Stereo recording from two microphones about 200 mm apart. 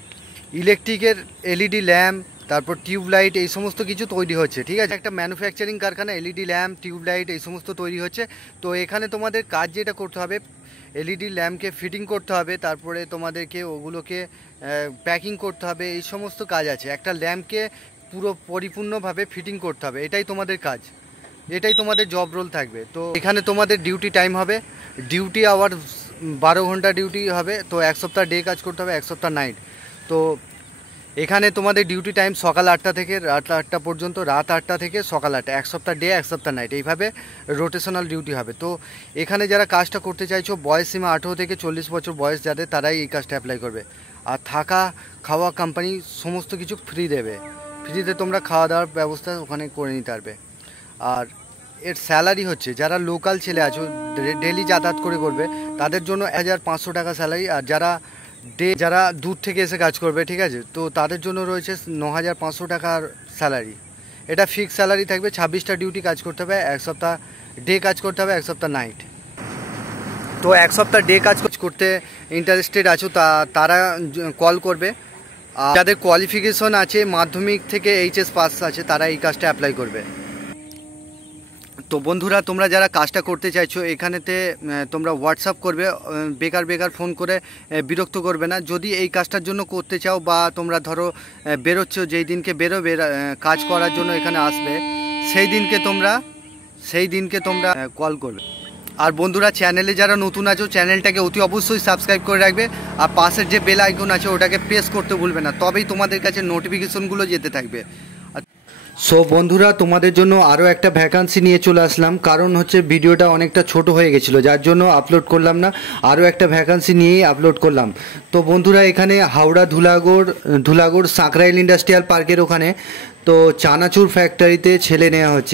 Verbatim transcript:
ইলেকট্রিকের LED lamp, তারপর tubelight, এই সমস্ত কিছু তৈরি হচ্ছে, ঠিক আছে। একটা ম্যানুফ্যাকচারিং কারখানা, এলইডি ল্যাম্প, টিউবলাইট এই সমস্ত তৈরি হচ্ছে। তো এখানে তোমাদের কাজ যেটা করতে হবে, এলইডি ল্যাম্পকে ফিটিং করতে হবে, তারপরে তোমাদেরকে ওগুলোকে প্যাকিং করতে হবে, এই সমস্ত কাজ আছে। একটা ল্যাম্পকে পুরো পরিপূর্ণভাবে ফিটিং করতে হবে, এটাই তোমাদের কাজ, এটাই তোমাদের জব রোল থাকবে। তো এখানে তোমাদের ডিউটি টাইম হবে, ডিউটি আওয়ার বারো ঘন্টা ডিউটি হবে। তো এক সপ্তাহ ডে কাজ করতে হবে, এক সপ্তাহ নাইট। তো এখানে তোমাদের ডিউটি টাইম সকাল আটটা থেকে রাত আটটা পর্যন্ত, রাত আটটা থেকে সকাল আটটা, এক সপ্তাহ ডে এক সপ্তাহ নাইট, এইভাবে রোটেশনাল ডিউটি হবে। তো এখানে যারা কাজটা করতে চাইছো, বয়স সীমা আঠেরো থেকে চল্লিশ বছর বয়স যাদের, তারাই এই কাজটা অ্যাপ্লাই করবে। আর থাকা খাওয়া কোম্পানি সমস্ত কিছু ফ্রি দেবে, ফ্রিতে তোমরা খাওয়া দাওয়ার ব্যবস্থা ওখানে করে নিতে পারবে। আর এর স্যালারি হচ্ছে, যারা লোকাল ছেলে আছো ডেলি যাতায়াত করে করবে, তাদের জন্য এক হাজার পাঁচশো টাকা স্যালারি। আর যারা ডে যারা দূর থেকে এসে কাজ করবে, ঠিক আছে, তো তাদের জন্য রয়েছে ন হাজার পাঁচশো টাকার স্যালারি। এটা ফিক্স স্যালারি থাকবে। ছাব্বিশটা ডিউটি কাজ করতে হবে, এক সপ্তাহ ডে কাজ করতে হবে, এক সপ্তাহ নাইট। তো এক সপ্তাহ ডে কাজ করতে ইন্টারেস্টেড আছো তা তারা কল করবে। আর যাদের কোয়ালিফিকেশন আছে মাধ্যমিক থেকে এইচএস পাস আছে, তারা এই কাজটা অ্যাপ্লাই করবে। তো বন্ধুরা, তোমরা যারা কাজটা করতে চাইছো, এখানেতে তোমরা হোয়াটসঅ্যাপ করবে, বেকার বেকার ফোন করে বিরক্ত করবে না। যদি এই কাজটার জন্য করতে চাও, বা তোমরা ধরো বেরোচ্ছ, যেই দিনকে বেরোবে কাজ করার জন্য এখানে আসবে, সেই দিনকে তোমরা সেই দিনকে তোমরা কল করবে। আর বন্ধুরা, চ্যানেলে যারা নতুন আছো, চ্যানেলটাকে অতি অবশ্যই সাবস্ক্রাইব করে রাখবে। আর পাশের যে বেল আইকন আছে ওটাকে প্রেস করতে ভুলবে না, তবেই তোমাদের কাছে নোটিফিকেশনগুলো যেতে থাকবে। সো বন্ধুরা, তোমাদের জন্য আরও একটা ভ্যাকান্সি নিয়ে চলে আসলাম, কারণ হচ্ছে ভিডিওটা অনেকটা ছোট হয়ে গেছিলো, যার জন্য আপলোড করলাম না। আরও একটা ভ্যাকান্সি নিয়েই আপলোড করলাম। তো বন্ধুরা, এখানে হাওড়া ধুলাগড় ধুলাগড় সাঁকরাইল ইন্ডাস্ট্রিয়াল পার্কের ওখানে তো চানাচুর ফ্যাক্টরিতে ছেলে নেওয়া হচ্ছে।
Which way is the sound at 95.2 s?
Centre (ahead or behind).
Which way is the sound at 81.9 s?
Centre (ahead or behind).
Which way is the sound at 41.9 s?
5° left (ahead or behind).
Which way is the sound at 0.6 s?
5° left (ahead or behind).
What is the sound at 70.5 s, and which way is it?
Speech, 10° left (ahead or behind).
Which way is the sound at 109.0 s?
50° right (ahead or behind).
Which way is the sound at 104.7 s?
Centre (ahead or behind).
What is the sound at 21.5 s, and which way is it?
Speech, 5° left (ahead or behind).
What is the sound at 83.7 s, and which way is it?
Speech, centre (ahead or behind).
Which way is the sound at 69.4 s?
15° right (ahead or behind).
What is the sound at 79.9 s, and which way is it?
Vehicle, 65° left (ahead or behind).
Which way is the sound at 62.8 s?
Centre (ahead or behind).